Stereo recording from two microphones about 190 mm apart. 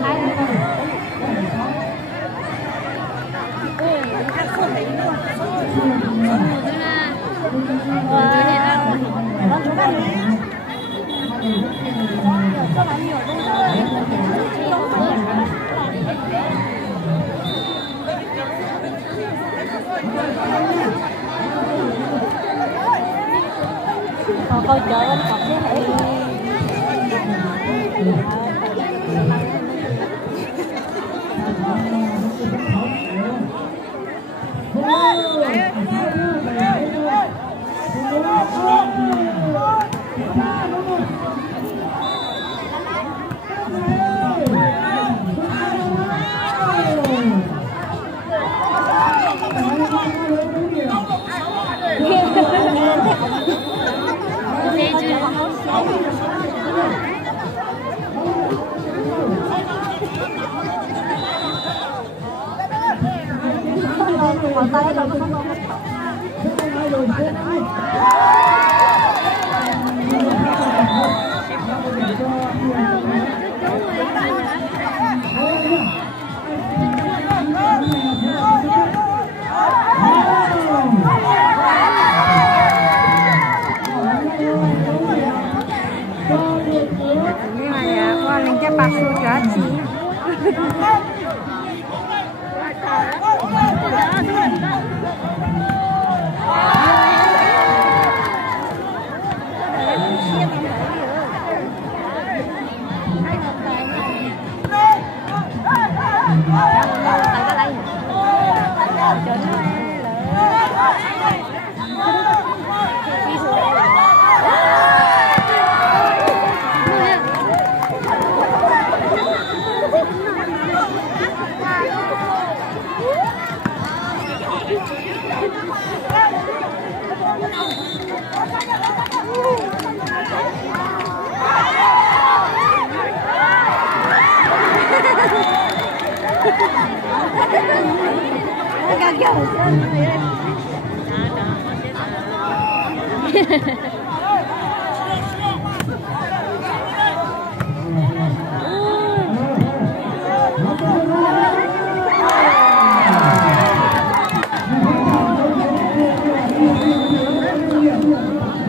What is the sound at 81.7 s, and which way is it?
Crowd, 15° left (ahead or behind).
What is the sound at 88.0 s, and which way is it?
Music, 10° right (ahead or behind).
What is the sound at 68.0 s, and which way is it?
Run, 20° left (ahead or behind).